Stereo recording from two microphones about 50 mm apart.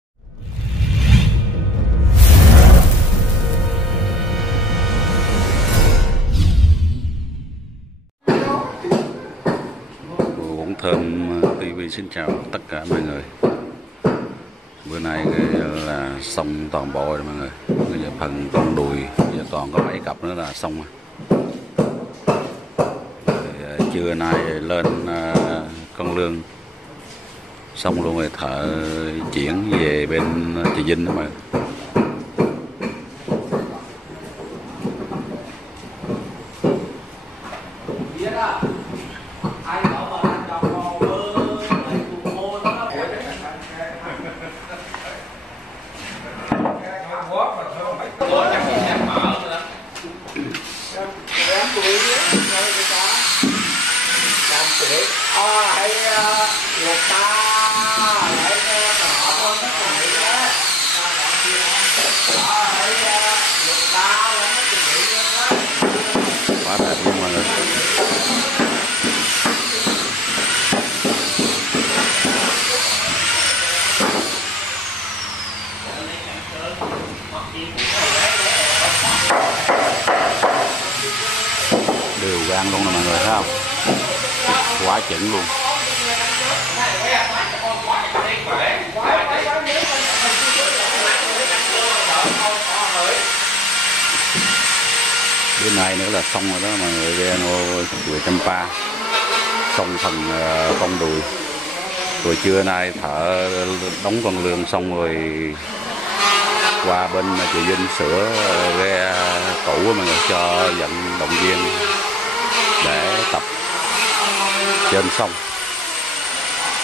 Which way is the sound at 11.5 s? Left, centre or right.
Right.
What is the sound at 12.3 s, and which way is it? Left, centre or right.
Speech, centre.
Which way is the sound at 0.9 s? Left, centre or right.
Centre.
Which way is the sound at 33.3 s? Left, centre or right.
Centre.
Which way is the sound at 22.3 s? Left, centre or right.
Centre.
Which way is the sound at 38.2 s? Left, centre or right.
Centre.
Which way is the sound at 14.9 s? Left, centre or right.
Centre.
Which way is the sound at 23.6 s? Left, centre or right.
Centre.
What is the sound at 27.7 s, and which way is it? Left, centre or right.
Speech, centre.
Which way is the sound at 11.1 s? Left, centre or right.
Right.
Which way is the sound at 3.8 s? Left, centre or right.
Centre.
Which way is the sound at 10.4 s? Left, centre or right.
Right.